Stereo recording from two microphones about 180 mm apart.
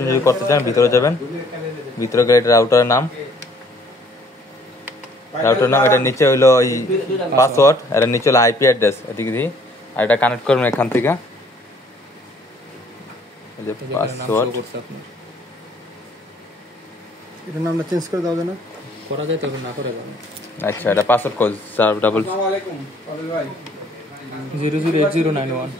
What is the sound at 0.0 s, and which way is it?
A man's voice, 15° left (ahead or behind).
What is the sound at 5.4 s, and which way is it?
A man's voice, 15° left (ahead or behind).